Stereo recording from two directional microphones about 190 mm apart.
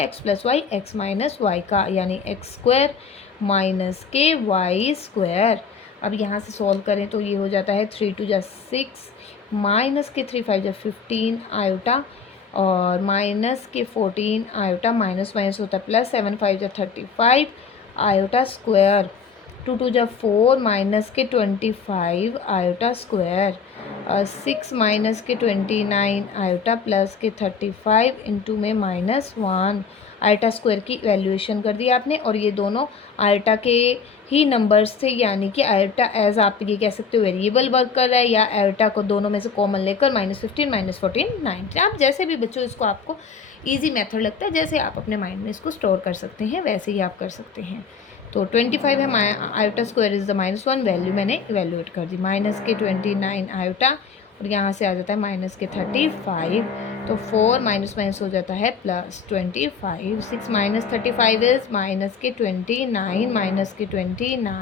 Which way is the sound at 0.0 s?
30° left (ahead or behind).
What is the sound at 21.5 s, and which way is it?
A woman's voice, 35° left (ahead or behind).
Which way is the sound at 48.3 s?
35° left (ahead or behind).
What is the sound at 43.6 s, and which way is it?
A woman's voice, 45° left (ahead or behind).